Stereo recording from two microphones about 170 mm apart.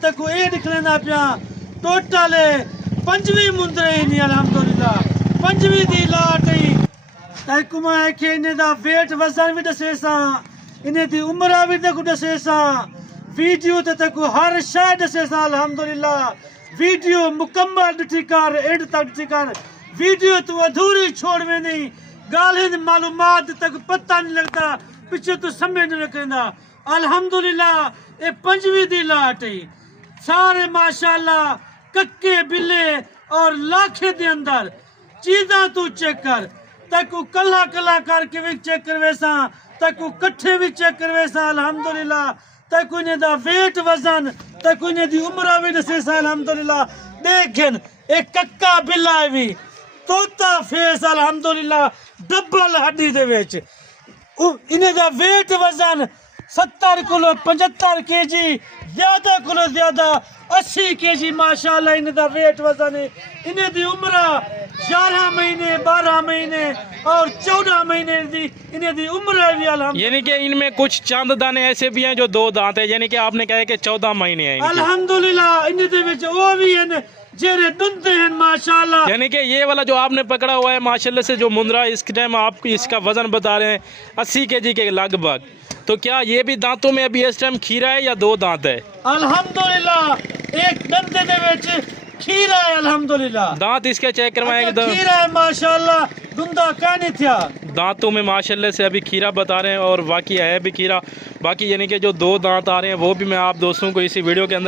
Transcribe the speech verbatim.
तक ये निकलना पिया टोटल पंजवी मुंदरे ही अलहमदुलिल्लाह पंजवी दी लाट ही तैकुमा के इन्हें दा वेट वजन भी दसे सा इन्हें दी उम्र भी तक दसे सा वीडियो ते तक हर शय दसे सा अलहमदुलिल्लाह वीडियो मुकम्मल ॾिठी कर एंड तक ॾिठी कर वीडियो तू अधूरी छोड़ में नहीं गालिन मालूमात तक पता नहीं लगता पिछे तो समझ नहीं रखना अल्हम्दुलिल्लाह ये पंजवी दी लाट है सारे माशाल्लाह कक्के बिल्ले और लाखे दे अंदर चीज़ा तू चेक कर तक कला कला करके भी चेक करवे सा तक कट्ठे भी चेक करवे सा अल्हम्दुलिल्लाह तक इन्हें दा वेट वजन तक इन्हें दी उम्र भी दसे सा अल्हम्दुलिल्लाह देखन एक कक्का बिल्ला भी तोता फेस अल्हम्दुलिल्लाह डबल हड्डी दे विच इन्हें दा वेट वजन सत्तर किलो पचहत्तर के जी ज्यादा किलो ज्यादा अस्सी के जी माशाल्लाह इन्हें दा वेट वजन है इन्हें दी उम्र ग्यारह महीने बारह महीने और चौदह महीने दी इन्हें दी उम्र है भी अल्हम्दुलिल्लाह यानी कि इनमें कुछ चंद दाने ऐसे भी हैं जो दो दांत है यानी कि आपने कहा कि चौदह महीने हैं अल्हम्दुलिल्लाह इन्हें दे विच वो भी हैं जेरे दुंदे हैं माशाल्लाह यानी कि ये वाला जो आपने पकड़ा हुआ है माशाल्लाह से जो मुंदरा इस टाइम आप इसका वजन बता रहे हैं अस्सी केजी के लगभग तो क्या ये भी दांतों में अभी इस टाइम खीरा है या दो दांत है अल्हम्दुलिल्लाह एक दंदे दे विच खीरा है अल्हम्दुलिल्लाह दांत इसके चेक करवाएं एकदम खीरा है माशाल्लाह दुंदा का नहीं था दांतों में माशाल्लाह से अभी खीरा बता रहे हैं और बाकी है भी खीरा बाकी यानी कि जो दो दांत आ रहे हैं वो भी मैं आप दोस्तों को इसी वीडियो के अंदर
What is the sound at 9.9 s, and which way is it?
A man's voice, 10° left (ahead or behind).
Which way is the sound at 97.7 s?
15° left (ahead or behind).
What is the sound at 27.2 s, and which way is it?
Speech, centre (ahead or behind).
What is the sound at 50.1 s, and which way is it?
A man's voice, 10° right (ahead or behind).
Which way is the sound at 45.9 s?
20° left (ahead or behind).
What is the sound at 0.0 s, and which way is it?
A man's voice, 5° left (ahead or behind).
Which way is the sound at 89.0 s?
30° left (ahead or behind).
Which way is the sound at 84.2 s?
20° left (ahead or behind).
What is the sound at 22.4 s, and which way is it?
Speech, centre (ahead or behind).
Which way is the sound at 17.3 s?
25° left (ahead or behind).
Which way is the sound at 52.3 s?
20° left (ahead or behind).